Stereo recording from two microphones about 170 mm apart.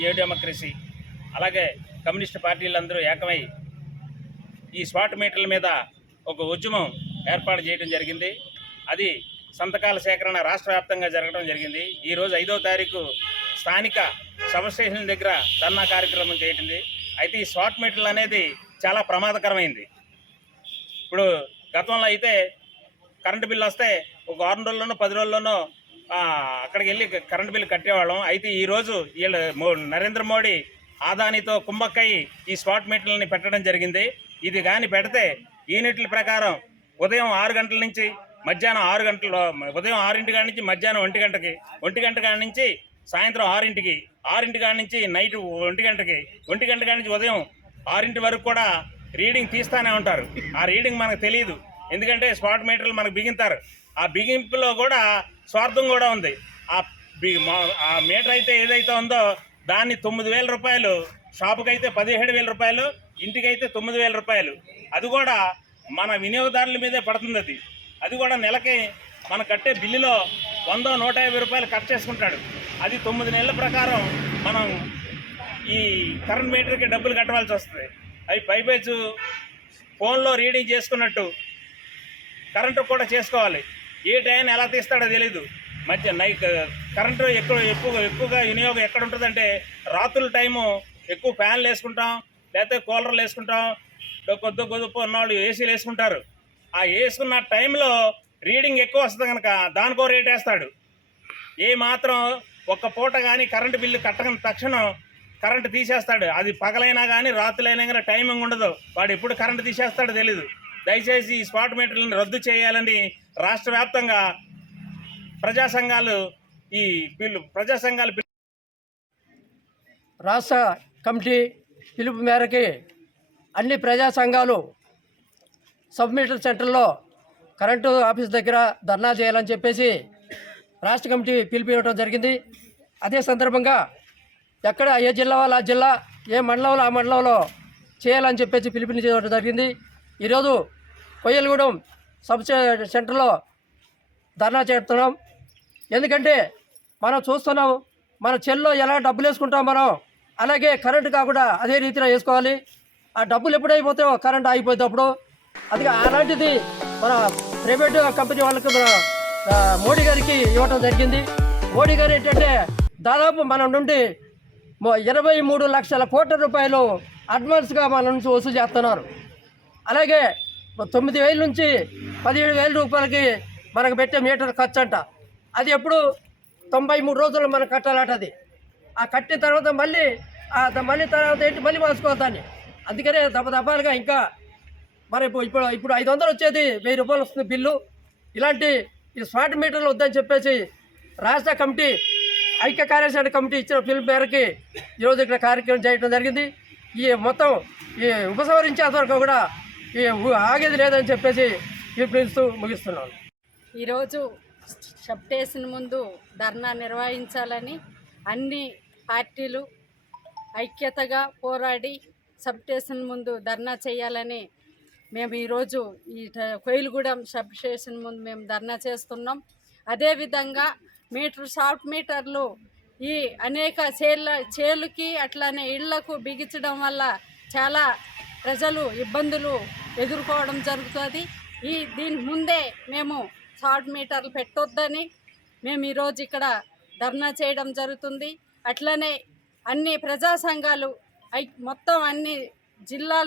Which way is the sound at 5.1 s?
30° left (ahead or behind).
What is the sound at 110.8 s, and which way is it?
A man's voice, 25° left (ahead or behind).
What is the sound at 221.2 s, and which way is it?
Speech, 30° left (ahead or behind).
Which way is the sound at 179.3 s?
25° left (ahead or behind).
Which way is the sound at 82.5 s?
25° left (ahead or behind).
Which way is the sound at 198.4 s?
20° left (ahead or behind).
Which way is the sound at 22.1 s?
30° left (ahead or behind).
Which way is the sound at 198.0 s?
Centre (ahead or behind).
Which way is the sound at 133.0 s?
30° left (ahead or behind).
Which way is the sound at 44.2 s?
30° left (ahead or behind).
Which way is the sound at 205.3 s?
25° left (ahead or behind).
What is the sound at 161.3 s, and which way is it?
Music, centre (ahead or behind).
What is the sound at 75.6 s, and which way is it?
A man's voice, 25° left (ahead or behind).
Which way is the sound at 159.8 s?
20° left (ahead or behind).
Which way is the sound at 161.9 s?
30° left (ahead or behind).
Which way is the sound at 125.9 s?
25° left (ahead or behind).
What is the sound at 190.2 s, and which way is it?
Speech, 25° left (ahead or behind).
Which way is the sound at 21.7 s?
25° left (ahead or behind).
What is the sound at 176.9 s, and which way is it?
Speech, 25° left (ahead or behind).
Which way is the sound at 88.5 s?
25° left (ahead or behind).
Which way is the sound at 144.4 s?
25° left (ahead or behind).